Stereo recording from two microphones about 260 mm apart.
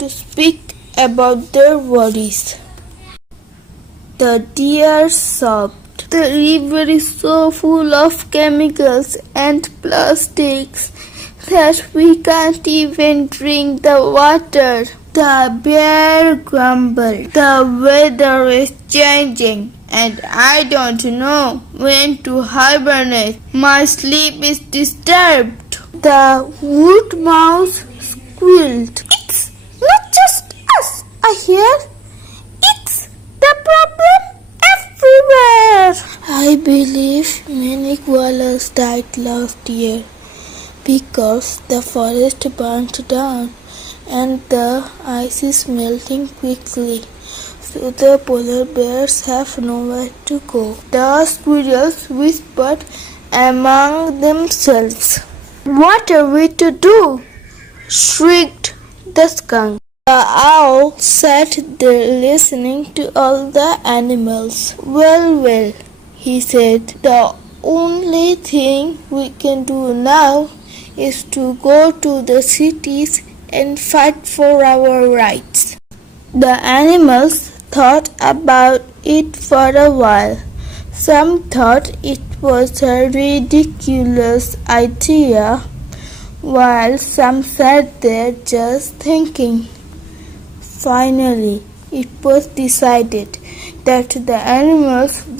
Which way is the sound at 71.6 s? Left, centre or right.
Right.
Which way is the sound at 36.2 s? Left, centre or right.
Centre.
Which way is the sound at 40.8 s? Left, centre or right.
Right.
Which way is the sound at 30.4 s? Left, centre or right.
Centre.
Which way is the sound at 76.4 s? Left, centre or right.
Centre.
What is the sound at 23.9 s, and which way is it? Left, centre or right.
Speech, centre.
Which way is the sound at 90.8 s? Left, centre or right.
Centre.